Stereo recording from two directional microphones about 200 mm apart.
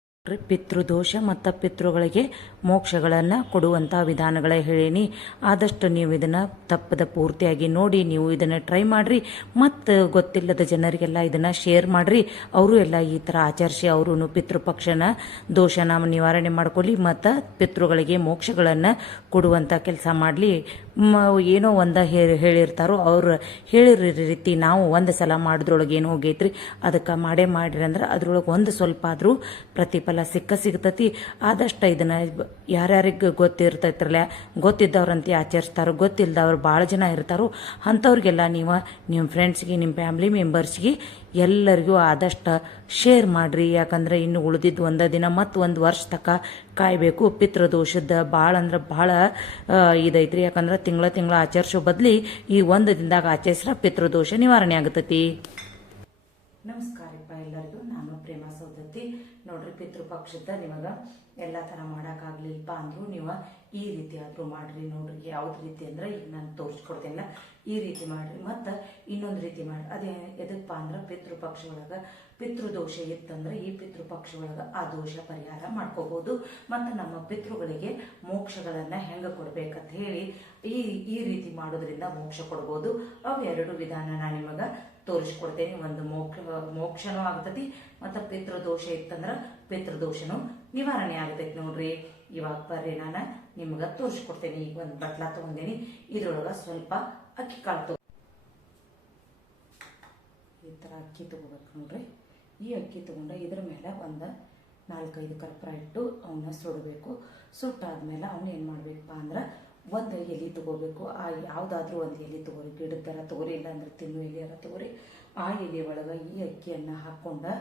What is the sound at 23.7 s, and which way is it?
A woman's voice, 25° left (ahead or behind).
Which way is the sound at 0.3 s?
30° left (ahead or behind).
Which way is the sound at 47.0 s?
30° left (ahead or behind).